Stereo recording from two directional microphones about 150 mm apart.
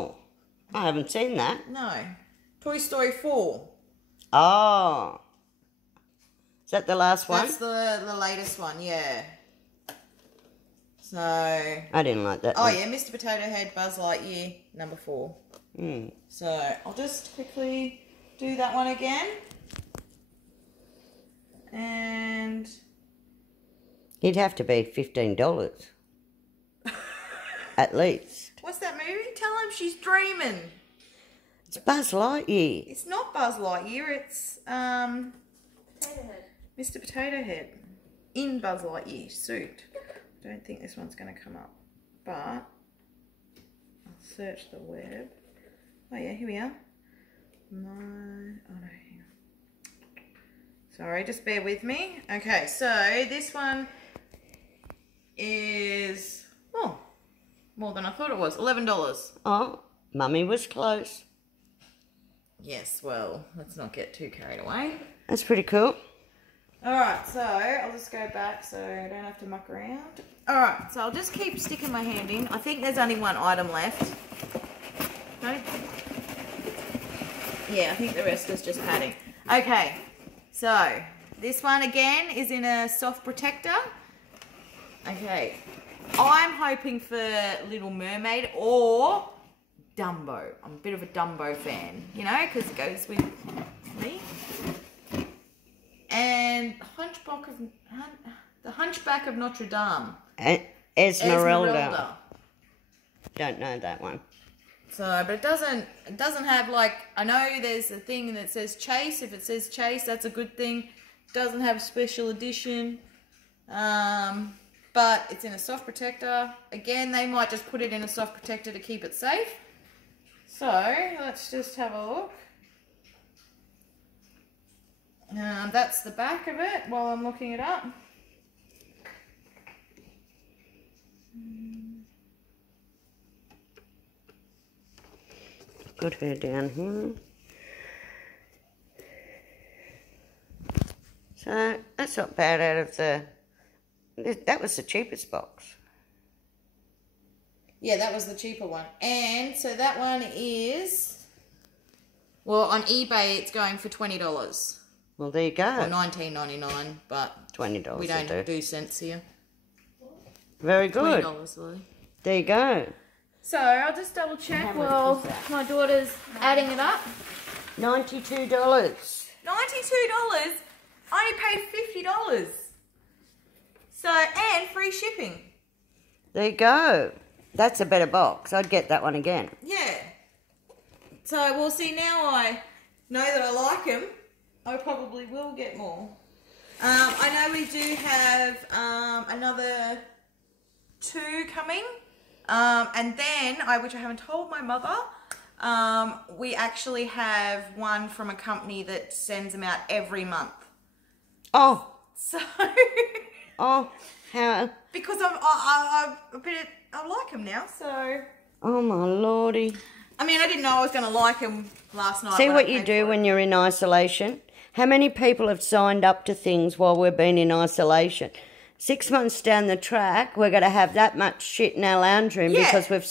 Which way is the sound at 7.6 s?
25° right (ahead or behind).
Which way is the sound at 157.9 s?
50° right (ahead or behind).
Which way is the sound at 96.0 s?
25° right (ahead or behind).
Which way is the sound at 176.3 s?
15° right (ahead or behind).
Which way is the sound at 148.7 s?
55° left (ahead or behind).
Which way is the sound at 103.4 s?
Centre (ahead or behind).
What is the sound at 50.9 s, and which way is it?
A woman's voice, 5° right (ahead or behind).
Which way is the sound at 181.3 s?
55° left (ahead or behind).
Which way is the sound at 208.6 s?
10° right (ahead or behind).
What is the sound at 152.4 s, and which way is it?
Speech, 25° right (ahead or behind).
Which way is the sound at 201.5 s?
Centre (ahead or behind).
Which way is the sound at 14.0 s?
80° right.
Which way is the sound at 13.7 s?
50° right (ahead or behind).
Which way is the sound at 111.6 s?
35° right (ahead or behind).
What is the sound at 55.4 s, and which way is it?
Speech, 20° right (ahead or behind).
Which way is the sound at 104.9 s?
20° right (ahead or behind).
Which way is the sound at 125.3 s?
10° right (ahead or behind).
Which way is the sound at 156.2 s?
45° right (ahead or behind).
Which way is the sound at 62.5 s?
50° right (ahead or behind).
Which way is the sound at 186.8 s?
70° left (ahead or behind).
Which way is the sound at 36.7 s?
Centre (ahead or behind).